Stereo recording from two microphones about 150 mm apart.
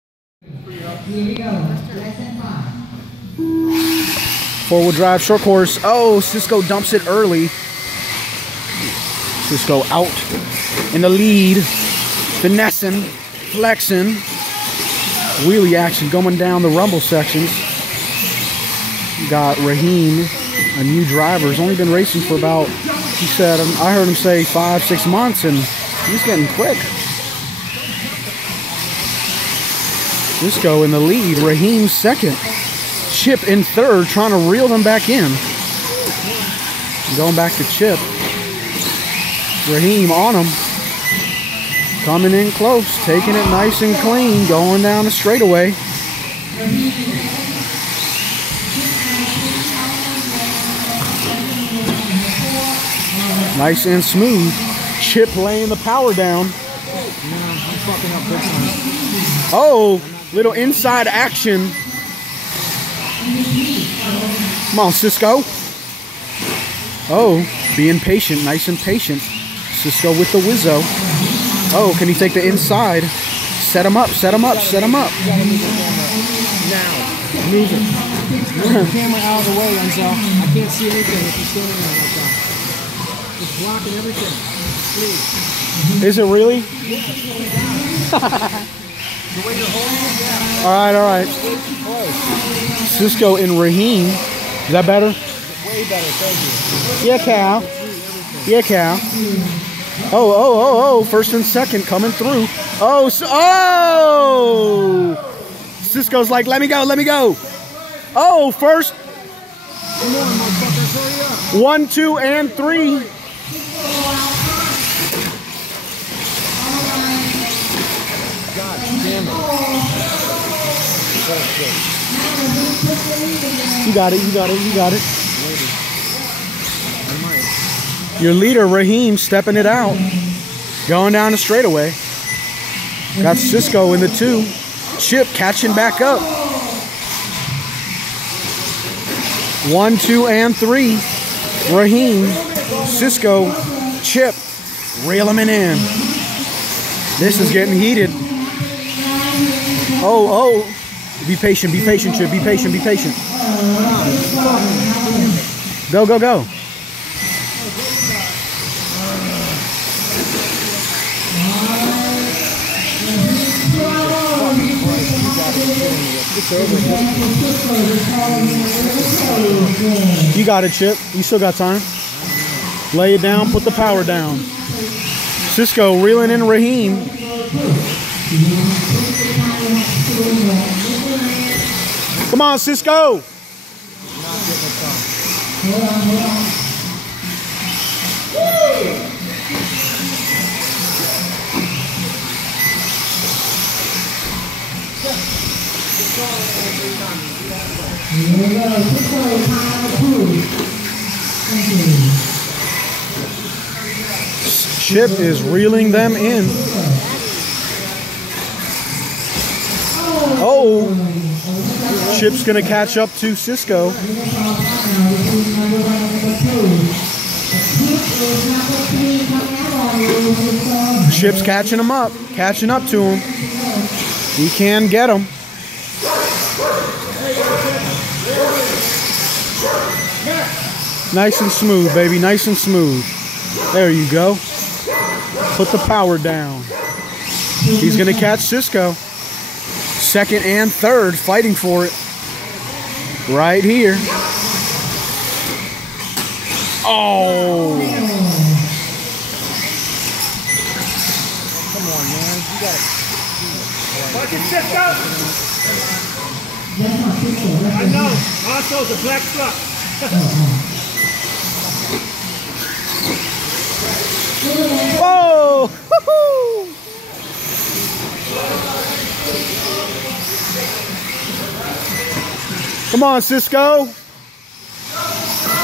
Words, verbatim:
Here we go. Lesson five. Four-wheel drive short course. Oh, Cisco dumps it early. Cisco out in the lead. Finessing, flexing. Wheelie action going down the rumble sections. Got Raheem, a new driver. He's only been racing for about, he said, I heard him say five, six months, and he's getting quick. Cisco in the lead. Raheem second. Chip in third, trying to reel them back in. Going back to Chip. Raheem on him. Coming in close, taking it nice and clean, going down the straightaway. Nice and smooth. Chip laying the power down. Oh, little inside action. Come on, Cisco. Oh, being patient, nice and patient. Cisco with the Wizzo. Oh, can he take the inside? Set him up, set him up, set him up. Now, move it. Move the camera out of the way, Enzo. I can't see anything if you're standing there like that. It's blocking everything. Please. Is it really? The way you're holding it, yeah. All right, all right. Cisco and Raheem. Is that better? Way better, thank you. Yeah, Cal. Yeah, Cal. Oh, oh, oh, oh. First and second coming through. Oh, so, oh! Cisco's like, let me go, let me go. Oh, first. Come on, motherfuckers, hurry up. One, two, and three. God damn it. You got it, you got it, you got it. Your leader, Raheem, stepping it out. Going down the straightaway. Got Cisco in the two. Chip catching back up. One, two, and three. Raheem, Cisco, Chip, reel him in. This is getting heated. Oh, oh. Be patient, be patient, Chip. Be patient, be patient. Go, go, go. You got it, Chip. You still got time. Lay it down, put the power down. Cisco reeling in Raheem. Come on, Cisco. Chip is reeling them in. Oh, Chip's gonna catch up to Cisco. Chip's catching him up, catching up to him. He can get him. Nice and smooth, baby, nice and smooth. There you go. Put the power down. He's gonna catch Cisco. Second and third, fighting for it. Right here. Oh. Come on, man. You got it. Fucking Cisco. I know. Also, the black truck. Whoa! Woo-hoo! Come on, Cisco.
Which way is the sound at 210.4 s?
15° left (ahead or behind).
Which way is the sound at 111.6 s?
10° left (ahead or behind).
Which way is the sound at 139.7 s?
Centre (ahead or behind).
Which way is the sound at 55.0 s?
10° left (ahead or behind).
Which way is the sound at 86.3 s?
25° left (ahead or behind).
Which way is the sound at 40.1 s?
5° left (ahead or behind).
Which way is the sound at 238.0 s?
5° left (ahead or behind).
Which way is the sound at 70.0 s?
Centre (ahead or behind).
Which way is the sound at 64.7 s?
Centre (ahead or behind).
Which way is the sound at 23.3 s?
5° left (ahead or behind).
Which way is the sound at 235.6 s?
15° left (ahead or behind).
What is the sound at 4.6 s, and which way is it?
Speech, 5° left (ahead or behind).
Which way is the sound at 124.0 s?
20° left (ahead or behind).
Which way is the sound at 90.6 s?
Centre (ahead or behind).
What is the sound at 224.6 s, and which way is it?
A man's voice, centre (ahead or behind).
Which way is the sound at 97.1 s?
20° left (ahead or behind).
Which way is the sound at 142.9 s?
10° left (ahead or behind).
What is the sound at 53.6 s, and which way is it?
Speech, centre (ahead or behind).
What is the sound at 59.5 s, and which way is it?
Speech, 5° left (ahead or behind).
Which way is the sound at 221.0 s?
5° left (ahead or behind).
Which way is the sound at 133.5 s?
15° left (ahead or behind).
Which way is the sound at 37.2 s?
10° left (ahead or behind).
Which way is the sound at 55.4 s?
20° left (ahead or behind).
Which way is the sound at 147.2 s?
5° left (ahead or behind).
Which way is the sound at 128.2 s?
10° left (ahead or behind).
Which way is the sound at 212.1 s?
15° left (ahead or behind).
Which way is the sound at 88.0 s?
25° left (ahead or behind).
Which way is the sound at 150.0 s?
5° left (ahead or behind).